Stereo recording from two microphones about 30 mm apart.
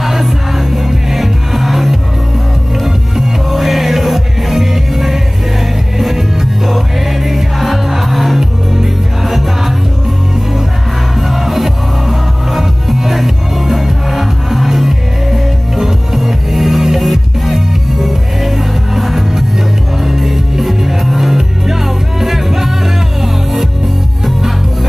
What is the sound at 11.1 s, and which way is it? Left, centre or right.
Music, centre.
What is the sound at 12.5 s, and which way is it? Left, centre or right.
Music, centre.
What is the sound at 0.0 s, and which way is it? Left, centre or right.
Music, centre.